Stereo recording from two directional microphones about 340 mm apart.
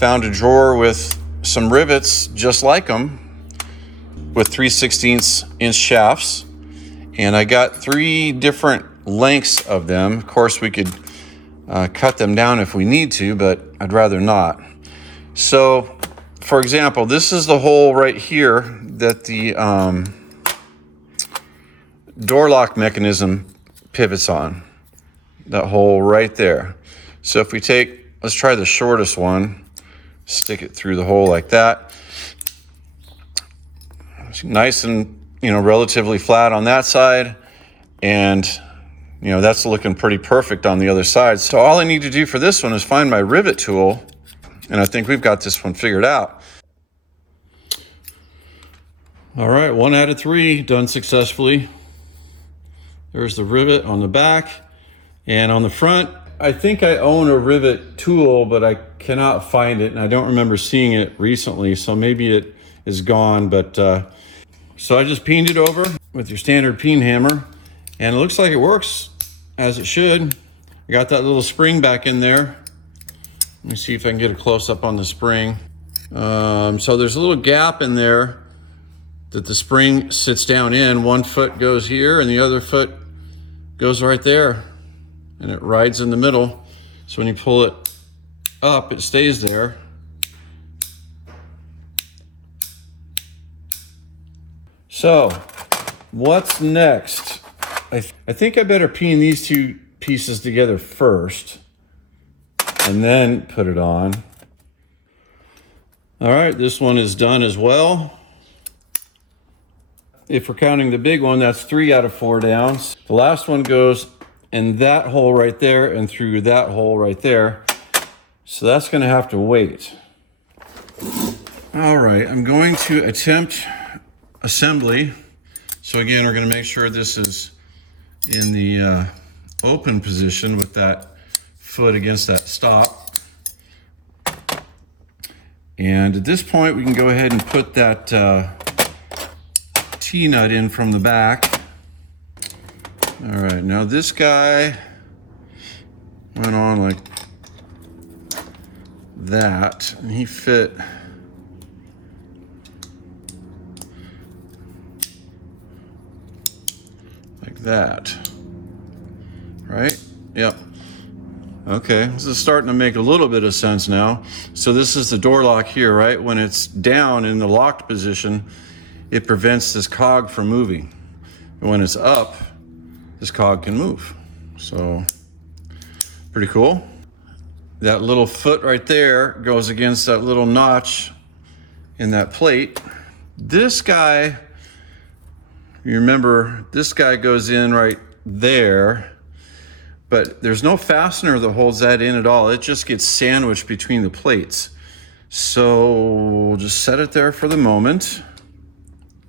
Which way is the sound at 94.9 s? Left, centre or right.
Centre.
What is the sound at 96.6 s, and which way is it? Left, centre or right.
Speech, centre.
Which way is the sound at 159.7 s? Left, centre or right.
Right.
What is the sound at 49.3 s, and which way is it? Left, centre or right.
Speech, centre.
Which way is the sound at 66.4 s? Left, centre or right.
Centre.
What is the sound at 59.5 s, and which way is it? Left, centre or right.
Speech, centre.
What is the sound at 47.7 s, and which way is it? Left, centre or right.
Scissors, centre.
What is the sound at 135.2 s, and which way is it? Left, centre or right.
Tick, right.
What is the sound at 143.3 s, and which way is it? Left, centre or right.
Speech, right.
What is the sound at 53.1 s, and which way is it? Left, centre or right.
Speech, centre.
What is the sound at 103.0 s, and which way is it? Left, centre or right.
Speech, centre.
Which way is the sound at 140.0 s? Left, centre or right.
Right.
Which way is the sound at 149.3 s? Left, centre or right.
Right.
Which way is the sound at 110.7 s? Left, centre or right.
Left.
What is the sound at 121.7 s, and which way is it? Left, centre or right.
Speech, right.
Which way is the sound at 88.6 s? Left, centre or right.
Centre.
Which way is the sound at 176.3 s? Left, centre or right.
Right.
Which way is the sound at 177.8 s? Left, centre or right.
Right.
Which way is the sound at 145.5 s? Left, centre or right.
Right.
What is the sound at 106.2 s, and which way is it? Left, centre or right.
Speech, centre.